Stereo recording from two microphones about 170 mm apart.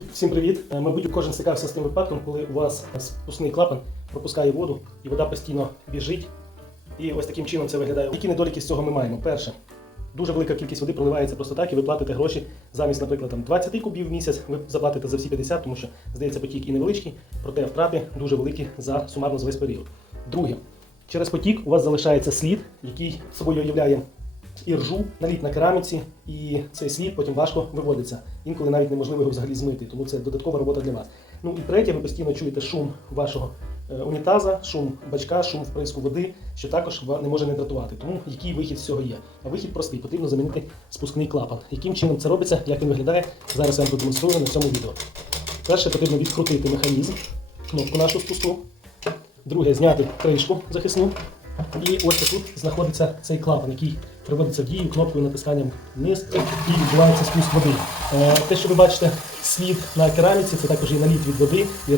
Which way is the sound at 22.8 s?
15° left (ahead or behind).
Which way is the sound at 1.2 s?
20° left (ahead or behind).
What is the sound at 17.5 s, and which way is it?
Speech, 5° left (ahead or behind).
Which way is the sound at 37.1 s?
30° left (ahead or behind).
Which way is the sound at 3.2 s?
25° left (ahead or behind).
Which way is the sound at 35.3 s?
20° left (ahead or behind).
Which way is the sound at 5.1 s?
10° left (ahead or behind).